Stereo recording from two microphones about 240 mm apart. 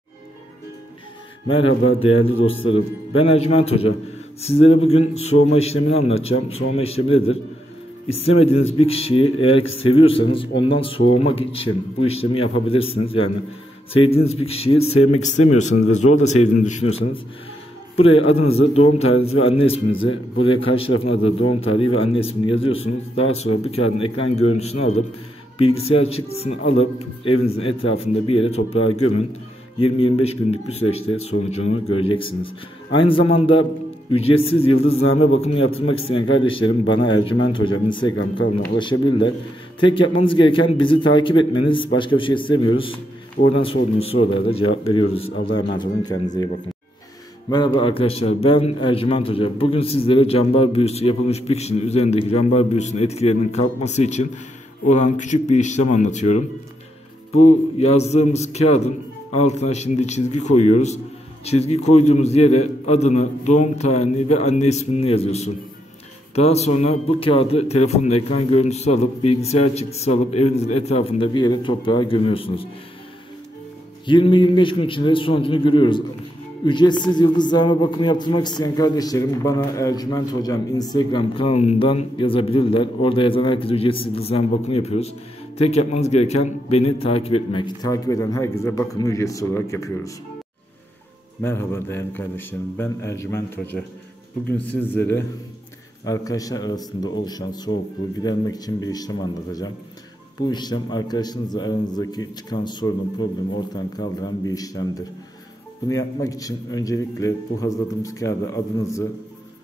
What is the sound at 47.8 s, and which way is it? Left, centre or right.
A man's voice, left.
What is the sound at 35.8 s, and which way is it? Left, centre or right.
Speech, left.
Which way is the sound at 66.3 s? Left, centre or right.
Left.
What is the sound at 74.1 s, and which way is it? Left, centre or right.
A man's voice, centre.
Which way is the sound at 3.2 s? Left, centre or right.
Left.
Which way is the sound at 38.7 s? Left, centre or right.
Centre.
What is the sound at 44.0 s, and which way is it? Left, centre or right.
A man's voice, left.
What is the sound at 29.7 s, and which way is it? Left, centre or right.
Speech, left.